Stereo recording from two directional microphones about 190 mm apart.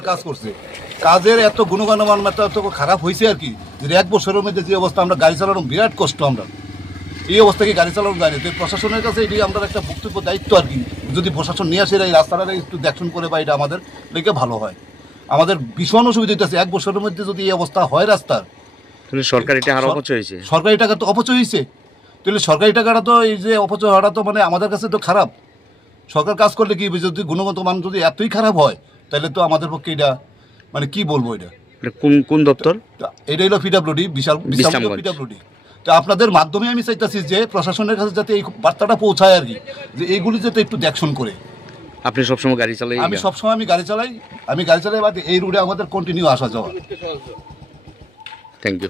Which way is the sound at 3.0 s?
30° right (ahead or behind).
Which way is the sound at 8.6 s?
25° right (ahead or behind).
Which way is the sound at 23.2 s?
25° right (ahead or behind).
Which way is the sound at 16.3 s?
30° right (ahead or behind).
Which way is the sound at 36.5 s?
30° right (ahead or behind).